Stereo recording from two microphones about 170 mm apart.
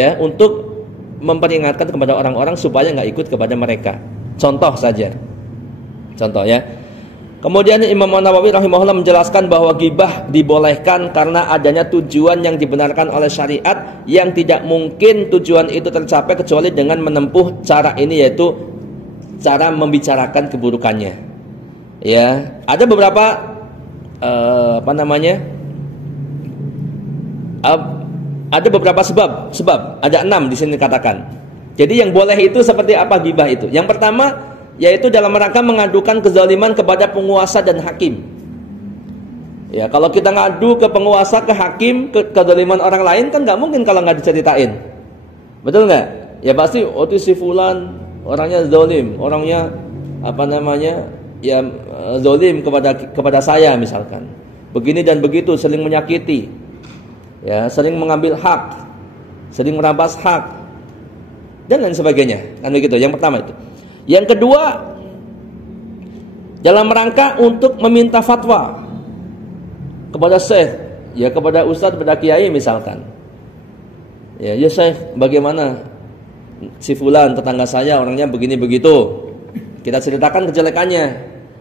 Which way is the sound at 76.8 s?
35° left (ahead or behind).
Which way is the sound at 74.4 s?
35° left (ahead or behind).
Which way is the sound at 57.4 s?
35° left (ahead or behind).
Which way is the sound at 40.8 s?
40° left (ahead or behind).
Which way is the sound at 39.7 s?
35° left (ahead or behind).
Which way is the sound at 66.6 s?
35° left (ahead or behind).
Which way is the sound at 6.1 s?
35° left (ahead or behind).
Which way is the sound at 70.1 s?
35° left (ahead or behind).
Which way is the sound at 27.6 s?
35° left (ahead or behind).